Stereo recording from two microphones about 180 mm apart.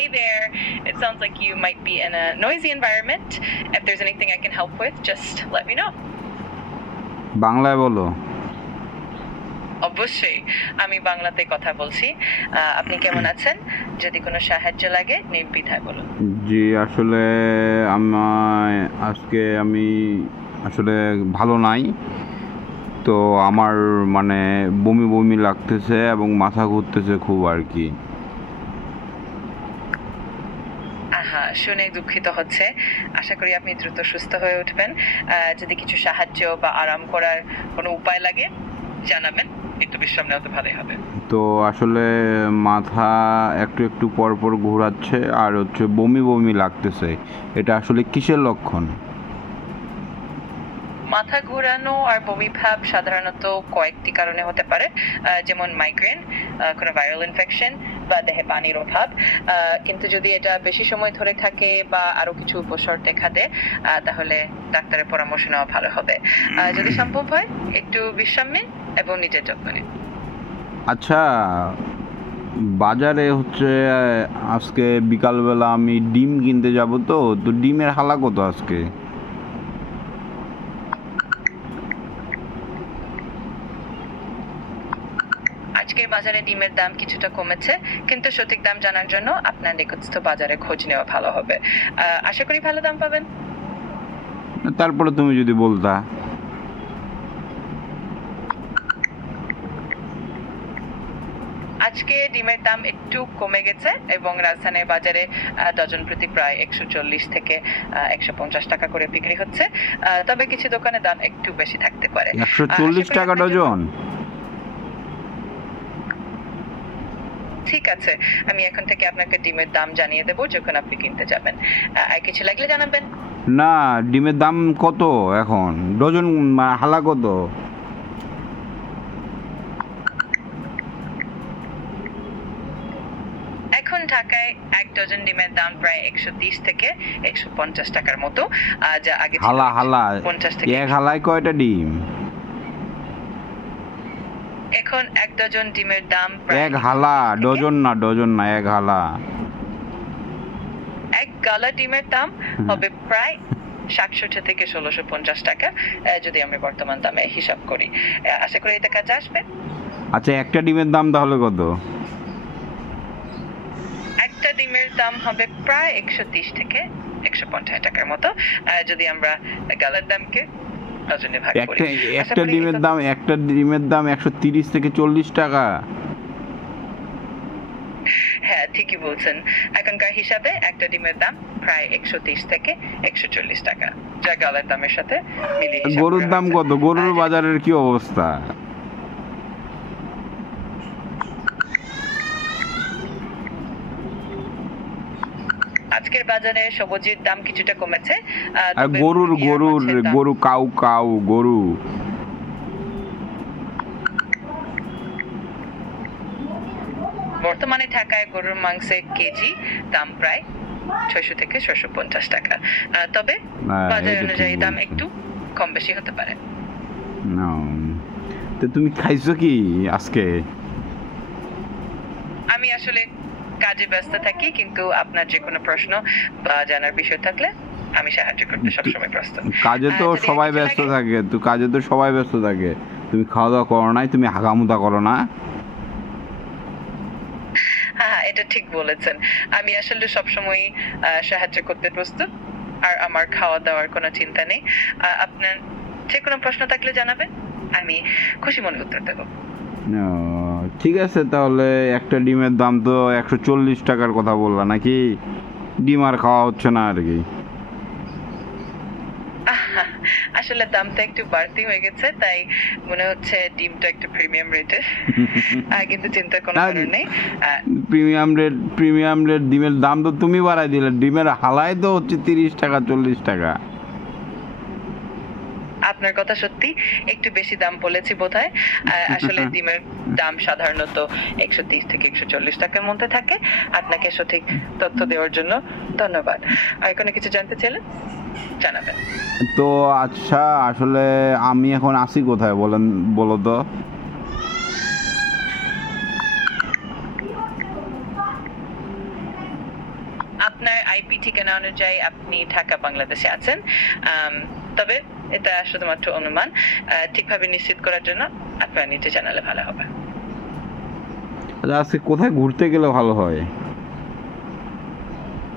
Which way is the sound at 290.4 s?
20° right (ahead or behind).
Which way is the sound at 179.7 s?
20° left (ahead or behind).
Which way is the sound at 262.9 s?
25° right (ahead or behind).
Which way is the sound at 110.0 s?
20° right (ahead or behind).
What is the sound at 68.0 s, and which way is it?
Speech, 25° right (ahead or behind).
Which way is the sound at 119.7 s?
25° right (ahead or behind).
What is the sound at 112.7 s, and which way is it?
Speech, 25° right (ahead or behind).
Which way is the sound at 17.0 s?
5° left (ahead or behind).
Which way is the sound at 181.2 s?
20° left (ahead or behind).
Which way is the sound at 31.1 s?
20° left (ahead or behind).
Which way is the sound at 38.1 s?
20° right (ahead or behind).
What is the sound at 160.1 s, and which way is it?
A man's voice, 5° right (ahead or behind).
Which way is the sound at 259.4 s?
25° right (ahead or behind).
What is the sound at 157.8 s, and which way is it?
Vehicle, 20° left (ahead or behind).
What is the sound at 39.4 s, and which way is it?
Speech, 15° left (ahead or behind).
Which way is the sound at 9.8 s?
20° left (ahead or behind).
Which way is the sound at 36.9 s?
20° left (ahead or behind).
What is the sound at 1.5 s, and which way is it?
A woman's voice, 20° left (ahead or behind).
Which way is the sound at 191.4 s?
35° right (ahead or behind).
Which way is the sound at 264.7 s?
15° left (ahead or behind).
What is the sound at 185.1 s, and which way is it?
Speech, 20° left (ahead or behind).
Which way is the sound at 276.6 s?
20° left (ahead or behind).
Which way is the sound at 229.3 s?
20° right (ahead or behind).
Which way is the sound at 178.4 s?
20° left (ahead or behind).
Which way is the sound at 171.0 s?
25° right (ahead or behind).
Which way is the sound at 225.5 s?
25° right (ahead or behind).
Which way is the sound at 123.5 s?
Centre (ahead or behind).